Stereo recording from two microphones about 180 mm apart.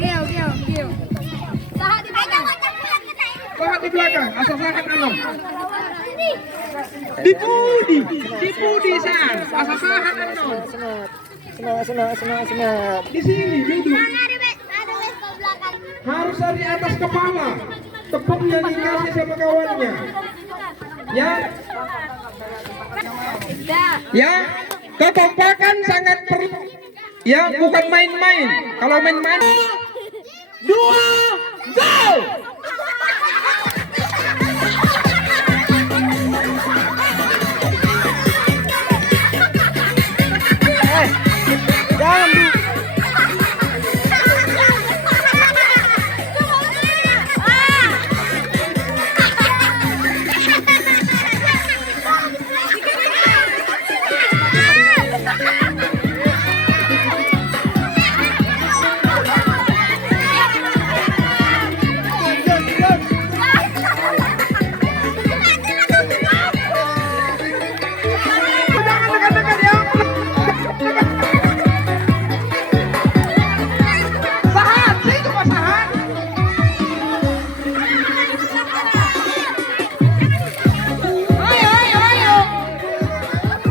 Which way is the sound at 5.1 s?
60° left (ahead or behind).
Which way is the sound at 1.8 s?
20° left (ahead or behind).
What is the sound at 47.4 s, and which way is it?
Music, 5° left (ahead or behind).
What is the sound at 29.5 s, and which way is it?
Speech, 35° left (ahead or behind).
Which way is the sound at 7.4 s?
25° left (ahead or behind).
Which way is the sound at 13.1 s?
50° left (ahead or behind).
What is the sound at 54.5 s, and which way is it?
Music, 5° right (ahead or behind).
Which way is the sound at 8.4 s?
50° left (ahead or behind).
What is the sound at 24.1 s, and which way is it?
A woman's voice, 75° right (ahead or behind).